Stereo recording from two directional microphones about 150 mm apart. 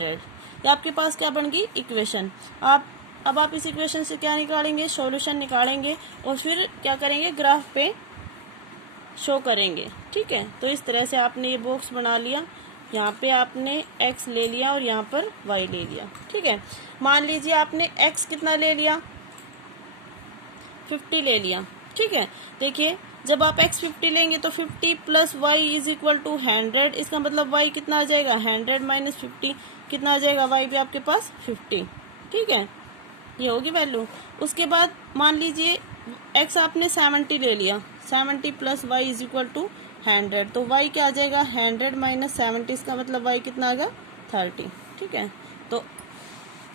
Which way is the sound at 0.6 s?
30° right (ahead or behind).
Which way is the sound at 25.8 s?
30° right (ahead or behind).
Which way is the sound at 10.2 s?
30° right (ahead or behind).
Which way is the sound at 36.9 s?
30° right (ahead or behind).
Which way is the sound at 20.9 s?
30° right (ahead or behind).